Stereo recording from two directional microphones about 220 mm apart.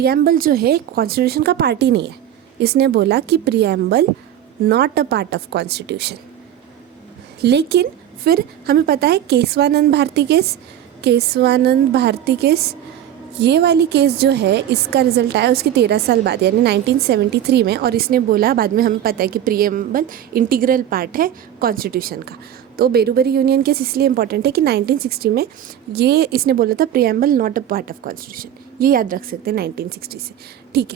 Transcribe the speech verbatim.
Preamble जो है constitution का पार्ट ही नहीं है। इसने बोला कि preamble not a part of constitution. लेकिन फिर हमें पता है केशवानंद भारती केस, केशवानंद भारती केस ये वाली केस जो है इसका रिजल्ट आया उसके तेरह साल बाद यानी नाइनटीन सेवेंटी थ्री में, और इसने बोला बाद में हमें पता है कि प्रीएम्बल इंटीग्रल पार्ट है कॉन्स्टिट्यूशन का। तो बेरूबरी यूनियन केस इसलिए इंपॉर्टेंट है कि नाइनटीन सिक्सटी में ये इसने बोला था preamble not a part of constitution, ये याद रख सकते हैं नाइनटीन सिक्सटी से। ठीक है,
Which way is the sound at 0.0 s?
45° right (ahead or behind).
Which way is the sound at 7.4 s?
50° right (ahead or behind).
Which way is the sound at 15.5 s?
50° right (ahead or behind).